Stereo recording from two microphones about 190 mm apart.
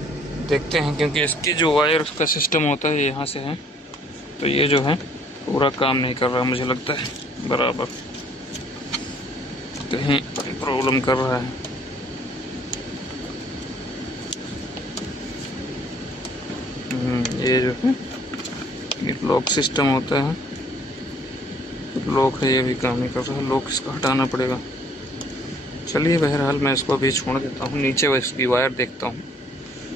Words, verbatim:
देखते हैं, क्योंकि इसकी जो वायर का सिस्टम होता है यहाँ से है, तो ये जो है पूरा काम नहीं कर रहा मुझे लगता है बराबर, कहीं प्रॉब्लम कर रहा है। ये जो है ये लॉक सिस्टम होता है, लॉक है, ये भी काम नहीं कर रहा है, लॉक इसका हटाना पड़ेगा। चलिए बहरहाल मैं इसको अभी छोड़ देता हूँ, नीचे इसकी वायर देखता हूँ।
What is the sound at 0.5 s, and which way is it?
A man's voice, centre (ahead or behind).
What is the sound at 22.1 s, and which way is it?
A man's voice, 20° left (ahead or behind).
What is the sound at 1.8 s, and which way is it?
Speech, 30° left (ahead or behind).